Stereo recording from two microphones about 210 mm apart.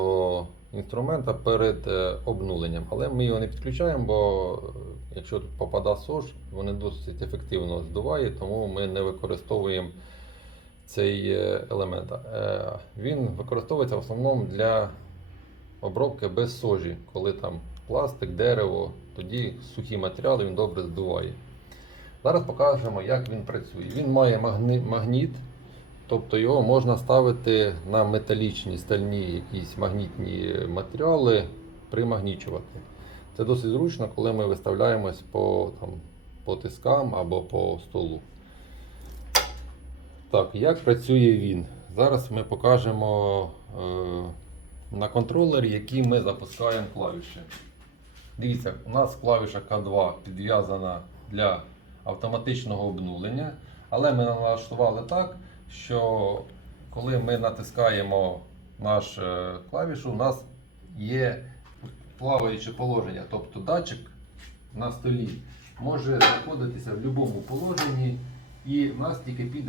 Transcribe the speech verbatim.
інструмента перед обнуленням, але ми його не підключаємо, бо якщо тут попадає сош, вони досить ефективно здувають, тому ми не використовуємо цей елемент. Він використовується в основному для обробки без сожі, коли там пластик, дерево, тоді сухі матеріали він добре здуває. Зараз покажемо, як він працює. Він має магніт, тобто його можна ставити на металічні, стальні якісь магнітні матеріали, примагнічувати. Це досить зручно, коли ми виставляємось по, там, по тискам або по столу. Так, як працює він? Зараз ми покажемо е, на контролері, які ми запускаємо клавіші. Дивіться, у нас клавіша К два підв'язана для автоматичного обнулення, але ми налаштували так, що коли ми натискаємо нашу клавішу, у нас є плаваюче положення, тобто датчик на столі може знаходитися в будь-якому положенні, і в нас тільки під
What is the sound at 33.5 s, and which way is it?
Speech, 25° right (ahead or behind).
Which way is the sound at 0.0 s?
20° right (ahead or behind).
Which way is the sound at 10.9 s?
20° right (ahead or behind).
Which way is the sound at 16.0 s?
20° right (ahead or behind).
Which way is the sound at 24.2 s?
30° right (ahead or behind).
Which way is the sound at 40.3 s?
30° right (ahead or behind).